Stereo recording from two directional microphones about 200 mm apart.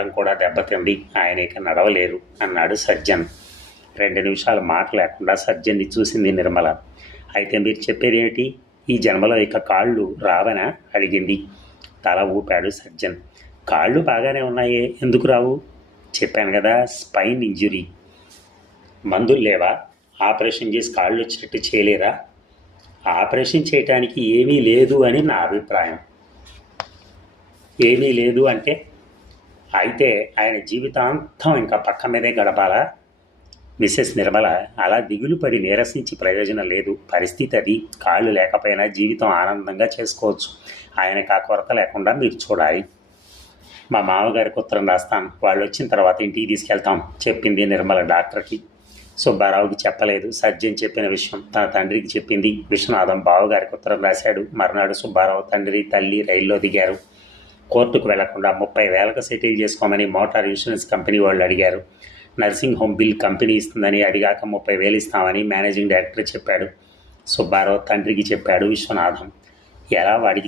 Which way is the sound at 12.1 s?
30° right (ahead or behind).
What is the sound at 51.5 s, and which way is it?
Speech, 30° right (ahead or behind).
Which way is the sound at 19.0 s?
30° right (ahead or behind).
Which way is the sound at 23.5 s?
25° right (ahead or behind).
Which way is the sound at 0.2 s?
30° right (ahead or behind).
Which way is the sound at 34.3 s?
20° right (ahead or behind).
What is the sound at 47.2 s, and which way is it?
Speech, 25° right (ahead or behind).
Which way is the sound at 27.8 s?
30° right (ahead or behind).